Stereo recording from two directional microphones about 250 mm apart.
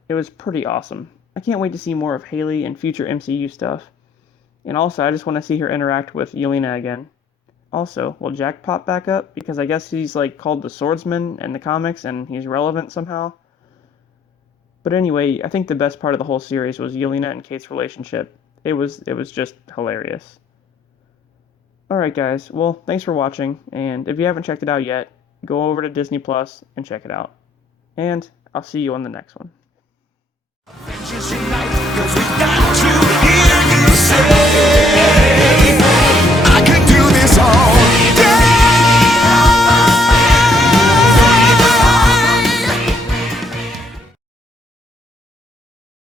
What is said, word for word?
it was pretty awesome. I can't wait to see more of Haley and future M C U stuff. And also, I just want to see her interact with Yelena again. Also, will Jack pop back up? Because I guess he's like called the Swordsman in the comics and he's relevant somehow. But anyway, I think the best part of the whole series was Yelena and Kate's relationship. It was it was just hilarious. Alright guys, well, thanks for watching, and if you haven't checked it out yet, go over to Disney Plus and check it out. And I'll see you on the next one. I could do this all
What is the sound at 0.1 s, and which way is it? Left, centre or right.
Speech, centre.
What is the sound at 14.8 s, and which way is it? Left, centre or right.
Speech, centre.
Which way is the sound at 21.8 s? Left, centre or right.
Centre.